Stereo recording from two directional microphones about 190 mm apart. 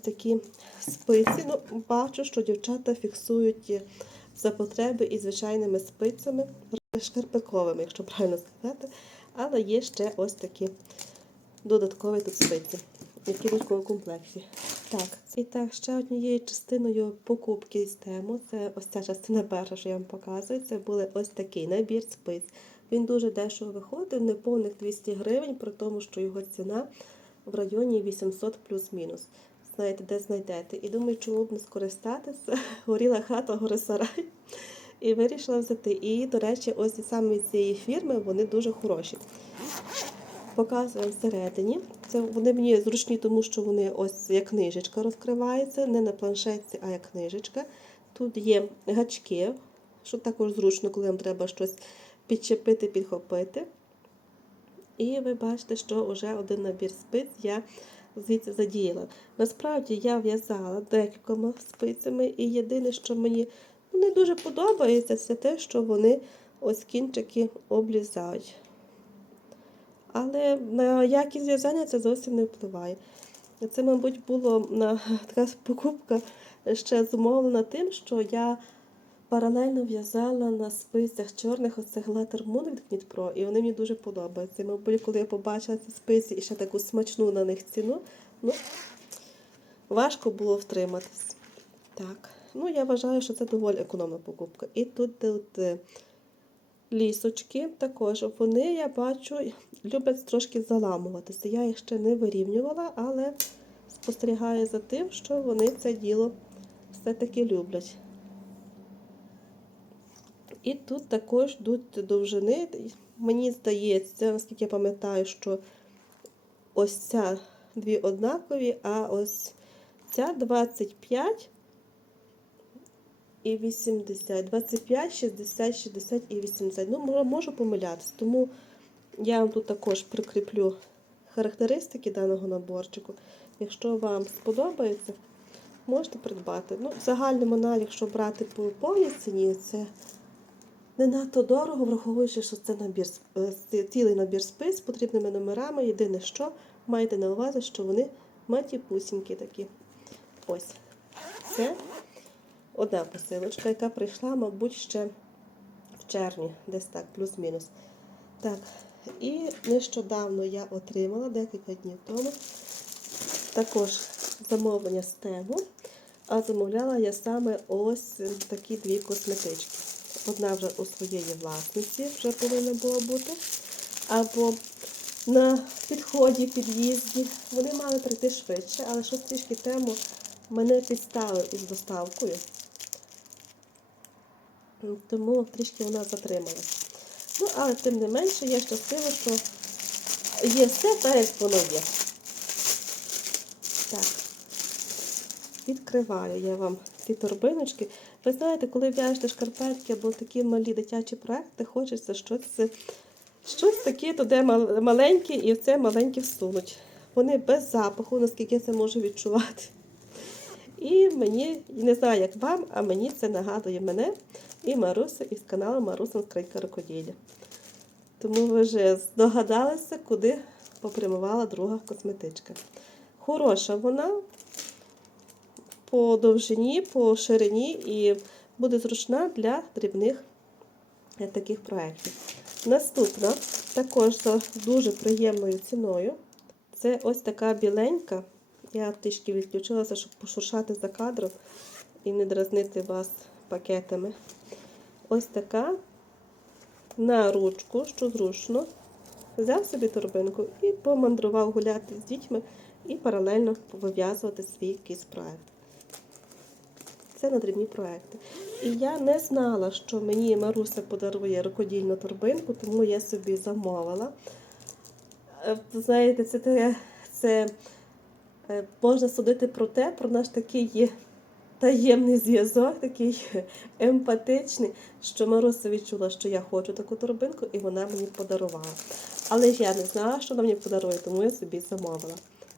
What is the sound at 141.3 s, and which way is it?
A woman's voice, 5° left (ahead or behind).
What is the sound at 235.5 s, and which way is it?
Speech, 10° left (ahead or behind).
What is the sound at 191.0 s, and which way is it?
Speech, 15° left (ahead or behind).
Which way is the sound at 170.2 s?
5° left (ahead or behind).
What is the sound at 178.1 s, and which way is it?
Speech, 15° left (ahead or behind).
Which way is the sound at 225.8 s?
Centre (ahead or behind).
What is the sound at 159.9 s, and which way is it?
Speech, 25° left (ahead or behind).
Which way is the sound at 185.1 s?
15° left (ahead or behind).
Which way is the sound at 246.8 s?
5° left (ahead or behind).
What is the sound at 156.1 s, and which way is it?
Speech, 10° left (ahead or behind).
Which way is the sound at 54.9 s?
5° left (ahead or behind).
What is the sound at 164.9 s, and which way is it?
Speech, 5° left (ahead or behind).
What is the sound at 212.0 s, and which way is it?
Speech, 5° left (ahead or behind).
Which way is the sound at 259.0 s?
Centre (ahead or behind).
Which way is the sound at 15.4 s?
5° left (ahead or behind).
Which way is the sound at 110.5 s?
Centre (ahead or behind).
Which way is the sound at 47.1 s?
Centre (ahead or behind).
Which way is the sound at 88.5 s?
15° right (ahead or behind).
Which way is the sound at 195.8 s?
15° left (ahead or behind).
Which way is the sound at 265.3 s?
10° left (ahead or behind).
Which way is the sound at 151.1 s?
5° right (ahead or behind).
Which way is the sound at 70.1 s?
Centre (ahead or behind).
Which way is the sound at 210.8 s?
Centre (ahead or behind).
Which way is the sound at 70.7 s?
Centre (ahead or behind).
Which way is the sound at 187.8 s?
15° left (ahead or behind).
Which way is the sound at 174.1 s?
10° left (ahead or behind).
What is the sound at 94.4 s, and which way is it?
Speech, centre (ahead or behind).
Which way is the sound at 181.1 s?
10° left (ahead or behind).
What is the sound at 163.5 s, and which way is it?
Speech, 10° left (ahead or behind).